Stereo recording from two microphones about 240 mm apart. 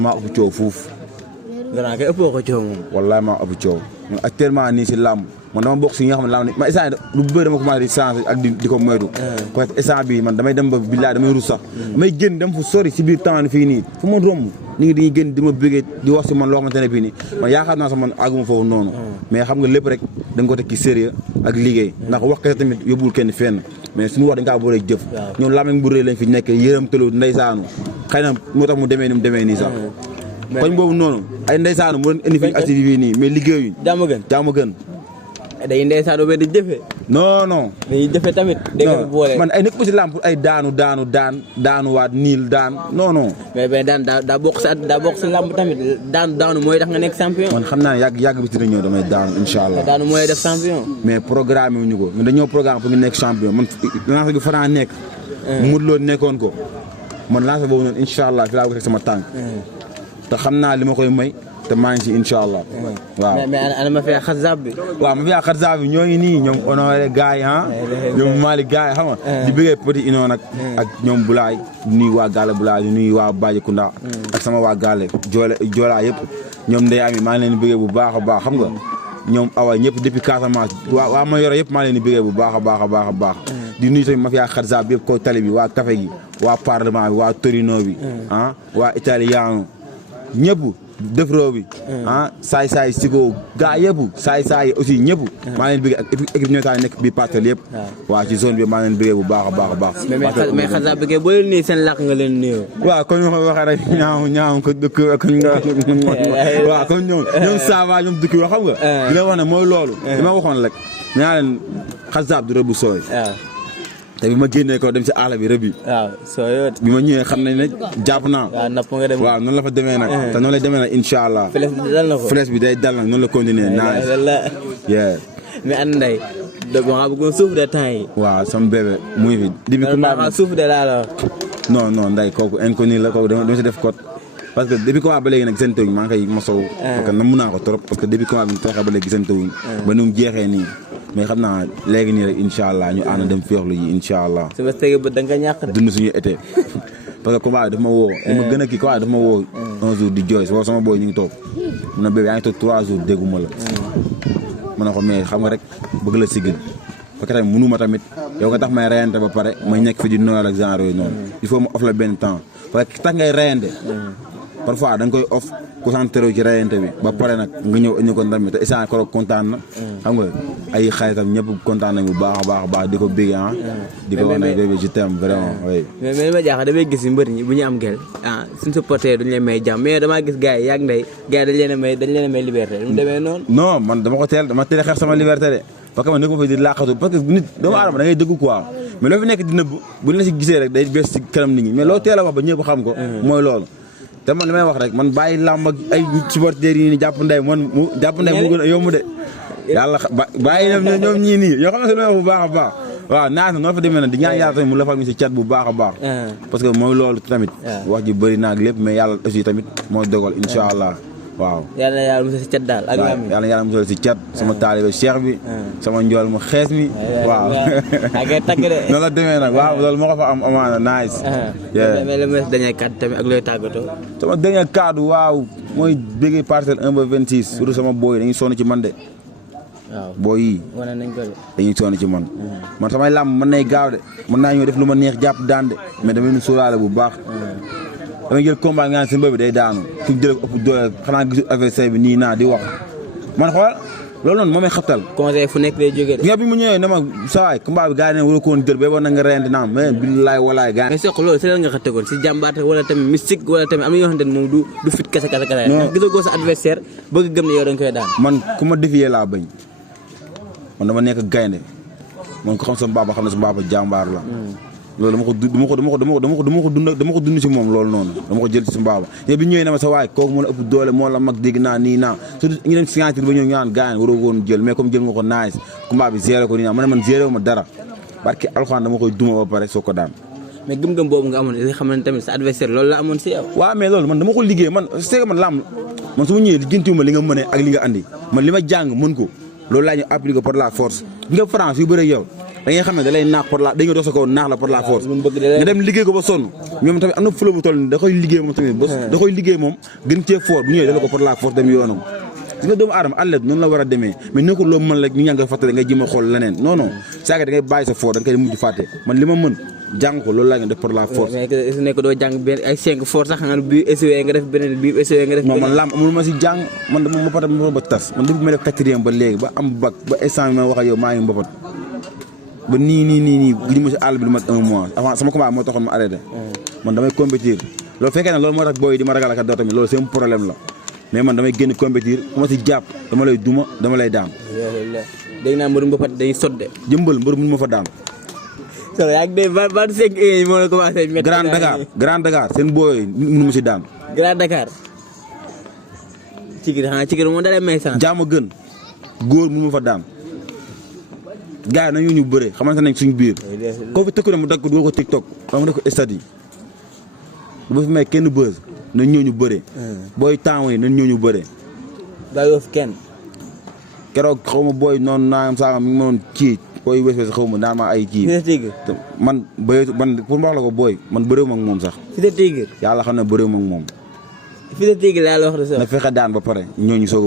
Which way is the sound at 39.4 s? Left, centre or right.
Right.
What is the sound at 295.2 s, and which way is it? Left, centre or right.
A man's voice, right.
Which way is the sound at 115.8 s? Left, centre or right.
Right.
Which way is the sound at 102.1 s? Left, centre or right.
Right.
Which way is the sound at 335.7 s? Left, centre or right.
Right.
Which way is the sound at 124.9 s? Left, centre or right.
Right.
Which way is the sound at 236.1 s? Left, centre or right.
Right.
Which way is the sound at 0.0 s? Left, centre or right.
Right.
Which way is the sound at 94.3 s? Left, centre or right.
Right.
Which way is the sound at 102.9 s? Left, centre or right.
Right.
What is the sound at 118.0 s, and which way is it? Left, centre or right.
A man's voice, right.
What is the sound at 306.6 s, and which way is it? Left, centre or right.
A man's voice, right.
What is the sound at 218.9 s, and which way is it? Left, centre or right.
A man's voice, right.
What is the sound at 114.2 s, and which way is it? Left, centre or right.
A man's voice, right.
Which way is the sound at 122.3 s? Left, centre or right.
Right.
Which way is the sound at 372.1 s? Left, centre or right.
Right.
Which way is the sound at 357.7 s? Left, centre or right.
Right.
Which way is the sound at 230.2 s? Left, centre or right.
Right.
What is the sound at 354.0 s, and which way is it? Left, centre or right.
Speech, right.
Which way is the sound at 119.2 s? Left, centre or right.
Right.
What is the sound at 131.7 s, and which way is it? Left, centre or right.
A man's voice, right.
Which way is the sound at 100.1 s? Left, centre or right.
Right.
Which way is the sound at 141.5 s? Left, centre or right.
Right.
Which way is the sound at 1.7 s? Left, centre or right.
Right.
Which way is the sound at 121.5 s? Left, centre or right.
Right.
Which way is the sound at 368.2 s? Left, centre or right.
Right.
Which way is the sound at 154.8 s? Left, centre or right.
Right.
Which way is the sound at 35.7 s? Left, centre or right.
Right.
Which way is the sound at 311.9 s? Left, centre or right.
Right.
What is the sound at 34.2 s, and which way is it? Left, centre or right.
A man's voice, right.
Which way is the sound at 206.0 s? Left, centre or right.
Right.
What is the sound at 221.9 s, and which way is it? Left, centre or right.
Speech, right.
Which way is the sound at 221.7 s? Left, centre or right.
Right.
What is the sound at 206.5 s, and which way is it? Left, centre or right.
A man's voice, right.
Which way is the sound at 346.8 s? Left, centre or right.
Right.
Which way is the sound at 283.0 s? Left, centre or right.
Right.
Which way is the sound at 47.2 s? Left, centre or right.
Right.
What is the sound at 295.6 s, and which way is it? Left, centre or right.
A man's voice, right.